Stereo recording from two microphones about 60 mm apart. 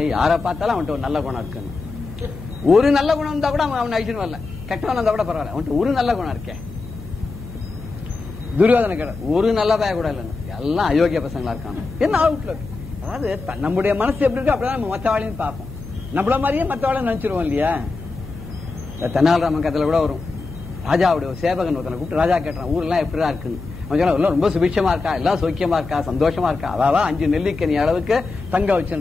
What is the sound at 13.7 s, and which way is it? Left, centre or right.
A man's voice, right.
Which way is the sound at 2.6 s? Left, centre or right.
Centre.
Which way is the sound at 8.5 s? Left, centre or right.
Right.